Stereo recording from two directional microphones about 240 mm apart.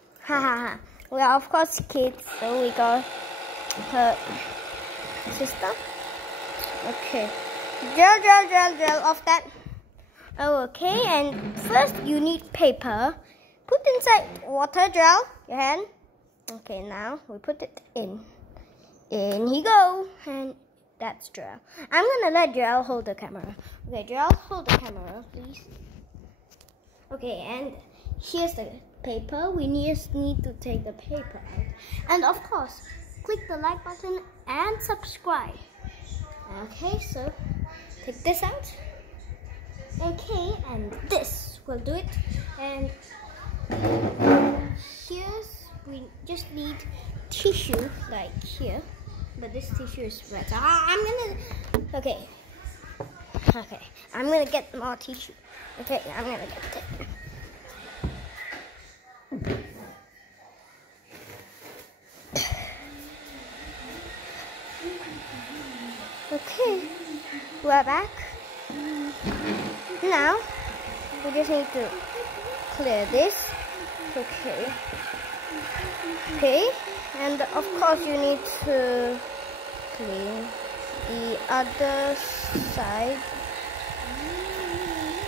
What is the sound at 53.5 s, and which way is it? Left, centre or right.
A woman's voice, centre.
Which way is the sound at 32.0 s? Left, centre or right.
Centre.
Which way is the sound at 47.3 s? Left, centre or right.
Right.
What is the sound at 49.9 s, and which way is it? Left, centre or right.
Speech, right.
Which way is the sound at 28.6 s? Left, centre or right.
Centre.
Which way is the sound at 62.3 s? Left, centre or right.
Centre.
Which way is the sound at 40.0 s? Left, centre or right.
Right.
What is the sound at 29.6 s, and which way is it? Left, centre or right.
A woman's voice, right.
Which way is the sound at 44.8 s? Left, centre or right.
Right.